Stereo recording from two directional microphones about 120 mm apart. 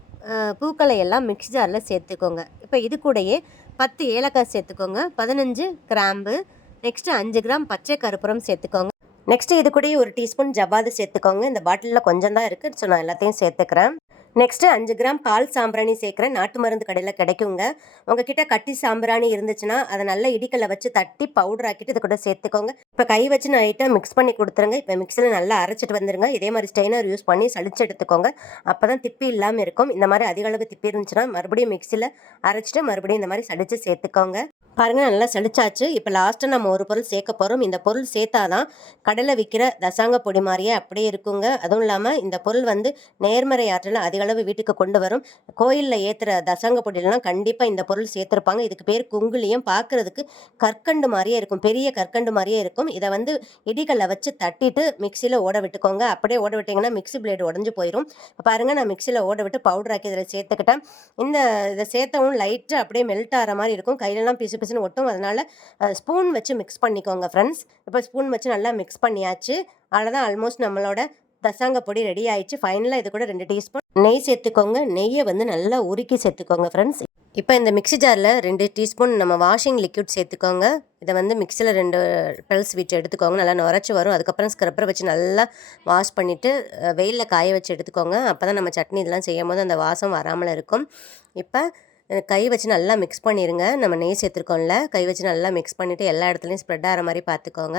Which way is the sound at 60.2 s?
45° left (ahead or behind).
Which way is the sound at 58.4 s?
45° left (ahead or behind).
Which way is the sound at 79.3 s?
40° left (ahead or behind).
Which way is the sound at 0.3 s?
25° left (ahead or behind).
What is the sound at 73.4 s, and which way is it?
A woman's voice, 40° left (ahead or behind).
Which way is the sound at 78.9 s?
25° left (ahead or behind).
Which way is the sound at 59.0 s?
45° left (ahead or behind).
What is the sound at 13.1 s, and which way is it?
A woman's voice, 50° left (ahead or behind).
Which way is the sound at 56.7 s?
50° left (ahead or behind).